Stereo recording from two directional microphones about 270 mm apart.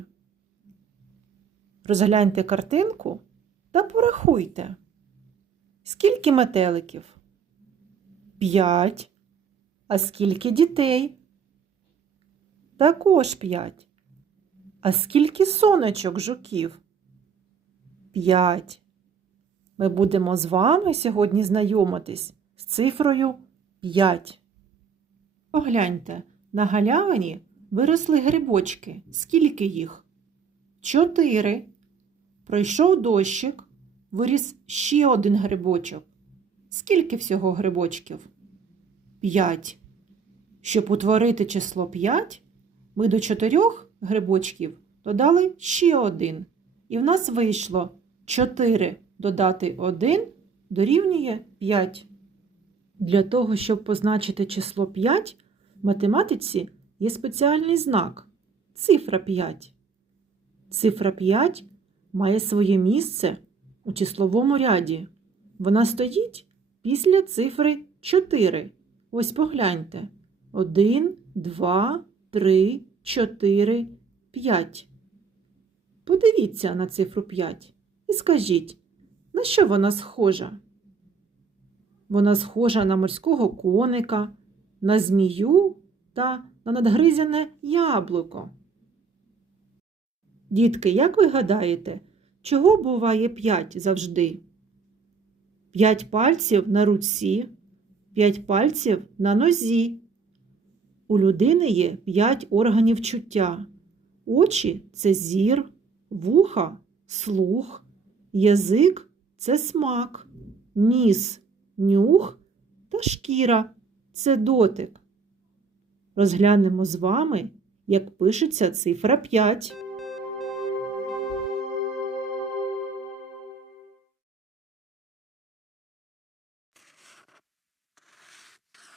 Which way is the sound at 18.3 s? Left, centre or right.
Right.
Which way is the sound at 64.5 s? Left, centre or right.
Right.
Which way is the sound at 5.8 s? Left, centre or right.
Right.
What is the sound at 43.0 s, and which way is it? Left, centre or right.
Speech, right.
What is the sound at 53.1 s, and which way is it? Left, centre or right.
Speech, right.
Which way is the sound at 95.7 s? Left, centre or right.
Right.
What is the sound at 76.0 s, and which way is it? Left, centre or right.
Speech, centre.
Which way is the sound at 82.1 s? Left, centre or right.
Centre.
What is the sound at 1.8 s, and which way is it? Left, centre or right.
Speech, right.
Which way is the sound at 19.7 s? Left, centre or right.
Right.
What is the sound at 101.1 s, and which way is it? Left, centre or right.
A woman's voice, right.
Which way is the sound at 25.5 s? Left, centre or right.
Right.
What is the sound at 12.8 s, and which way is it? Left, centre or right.
Speech, right.